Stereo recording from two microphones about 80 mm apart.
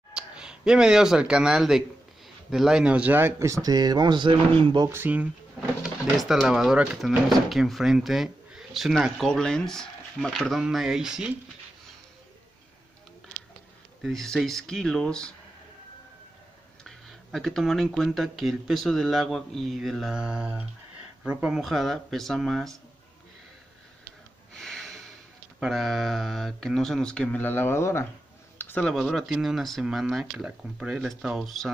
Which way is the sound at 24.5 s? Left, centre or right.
Centre.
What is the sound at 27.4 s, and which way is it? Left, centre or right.
Speech, left.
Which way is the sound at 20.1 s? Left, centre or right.
Centre.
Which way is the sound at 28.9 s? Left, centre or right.
Centre.